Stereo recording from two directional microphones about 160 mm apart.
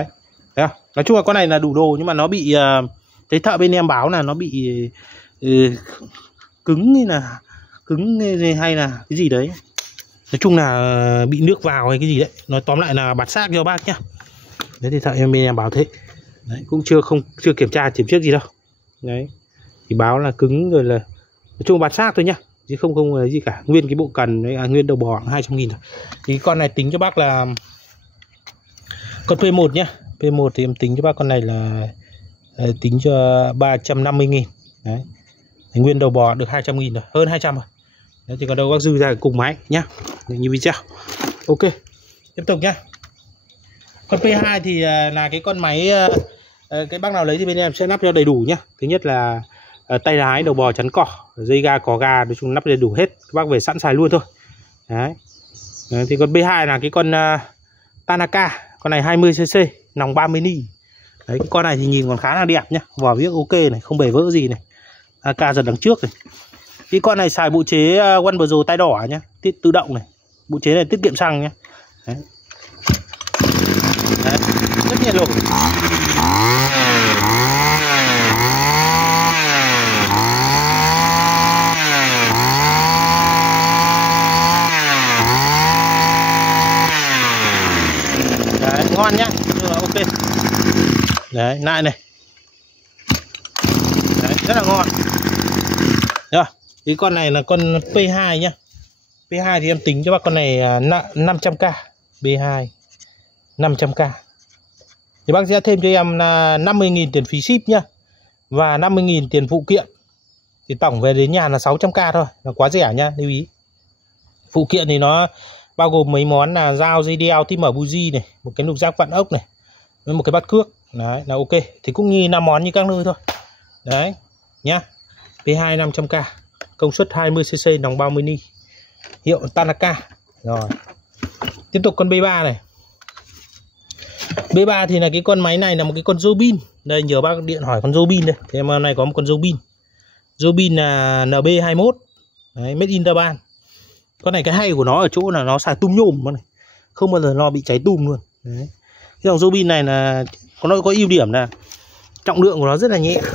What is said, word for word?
Đấy không? Nói chung là con này là đủ đồ nhưng mà nó bị uh, thấy thợ bên em báo là nó bị uh, cứng như là cứng hay là cái gì đấy. Nói chung là bị nước vào hay cái gì đấy. Nói tóm lại là bạt xác cho bác nhá. Đấy thì thợ em bên em báo thế. Đấy, cũng chưa không chưa kiểm tra kiểm chiếc gì đâu. Đấy. Thì báo là cứng rồi là nói chung bạt xác thôi nhá. Chứ không không là gì cả. Nguyên cái bộ cần đấy, à, nguyên đầu bò hai trăm nghìn rồi. Thì con này tính cho bác là con P một nhá. P một thì em tính cho bác con này là uh, tính cho ba trăm năm mươi nghìn. Đấy. Thì nguyên đầu bò được hai trăm nghìn rồi, hơn hai trăm rồi. Đấy, thì còn đâu bác dư ra cùng máy nhá. Như video. Ok. Tiếp tục nhá. Con P hai thì uh, là cái con máy uh, uh, cái bác nào lấy thì bên em sẽ lắp cho đầy đủ nhá. Thứ nhất là uh, tay lái, đầu bò, chắn cỏ, dây ga, cò ga, nói chung lắp đầy đủ hết. Các bác về sẵn xài luôn thôi. Đấy. Đấy, thì con P hai là cái con uh, Tanaka, con này hai mươi xê xê, nòng ba mươi ni. Đấy, cái con này thì nhìn còn khá là đẹp nhá, vỏ viết ok này, không bể vỡ gì này. a ca giật đằng trước này. Cái con này xài bộ chế uh, One Bro tay đỏ nhá, tiết tự động này. Bộ chế này tiết kiệm xăng nhá. Đấy. Đấy, rất nhiệt độ. Đấy, ngon nhá, ok. Đấy, lại này. Đấy, rất là ngon. Rồi, cái con này là con P hai nhá. P hai thì em tính cho bác con này năm trăm k. P hai năm trăm k. Thì bác sẽ thêm cho em là năm mươi nghìn tiền phí ship nhá. Và năm mươi nghìn tiền phụ kiện. Thì tổng về đến nhà là sáu trăm k thôi, là quá rẻ nhá, lưu ý. Phụ kiện thì nó bao gồm mấy món là dao, dây đeo, tim mở buji này, một cái lục giác vặn ốc này, với một cái bát cước. Đấy, là ok. Thì cũng như năm món như các nơi thôi. Đấy, nhá. P hai năm trăm k, công suất hai mươi xê xê, nòng ba mươi ni, hiệu Tanaka. Rồi. Tiếp tục con B ba này. B ba thì là cái con máy này là một cái con Robin. Đây, nhiều bác điện hỏi con Robin đây. Thì em hôm nay có một con Robin. Robin là N B hai mốt. Đấy, made in Japan. Con này cái hay của nó ở chỗ là nó xài tum nhôm con này. Không bao giờ lo bị cháy tum luôn. Đấy. Cái dòng Robin này là nó có ưu điểm là trọng lượng của nó rất là nhẹ.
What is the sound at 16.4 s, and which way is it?
Speech, centre (ahead or behind).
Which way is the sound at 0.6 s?
10° left (ahead or behind).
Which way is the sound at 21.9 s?
10° left (ahead or behind).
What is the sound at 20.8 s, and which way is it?
Speech, 10° left (ahead or behind).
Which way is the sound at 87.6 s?
Centre (ahead or behind).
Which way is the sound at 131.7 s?
30° left (ahead or behind).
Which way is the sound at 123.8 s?
35° left (ahead or behind).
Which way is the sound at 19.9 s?
10° left (ahead or behind).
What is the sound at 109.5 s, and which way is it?
Speech, 30° left (ahead or behind).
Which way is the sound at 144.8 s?
10° left (ahead or behind).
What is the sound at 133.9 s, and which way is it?
Speech, 35° left (ahead or behind).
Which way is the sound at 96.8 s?
30° left (ahead or behind).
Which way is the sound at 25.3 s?
40° left (ahead or behind).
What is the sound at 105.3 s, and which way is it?
A man's voice, 30° left (ahead or behind).